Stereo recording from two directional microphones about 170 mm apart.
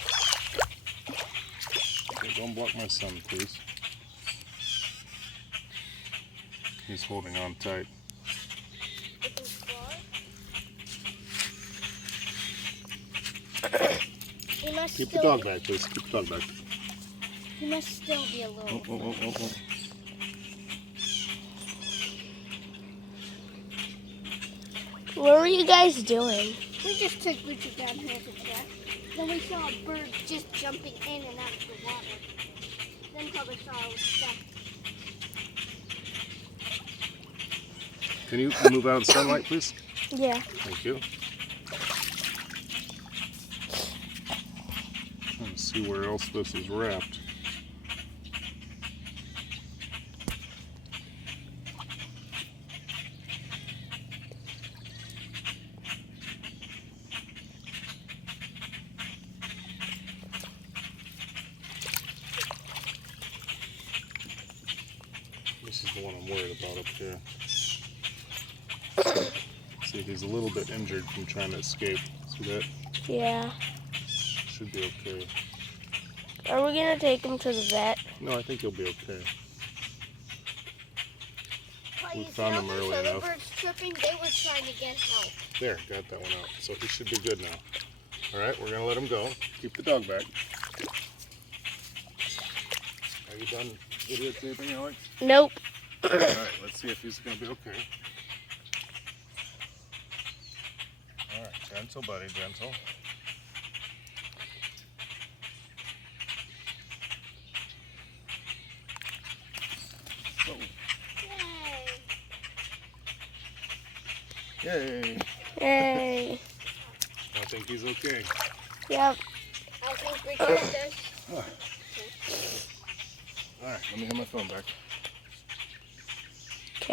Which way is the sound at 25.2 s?
Centre (ahead or behind).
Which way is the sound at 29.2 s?
30° left (ahead or behind).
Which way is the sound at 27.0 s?
15° left (ahead or behind).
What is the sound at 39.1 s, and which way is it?
Speech, 20° right (ahead or behind).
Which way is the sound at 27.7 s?
30° left (ahead or behind).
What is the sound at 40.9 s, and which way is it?
Speech, 5° left (ahead or behind).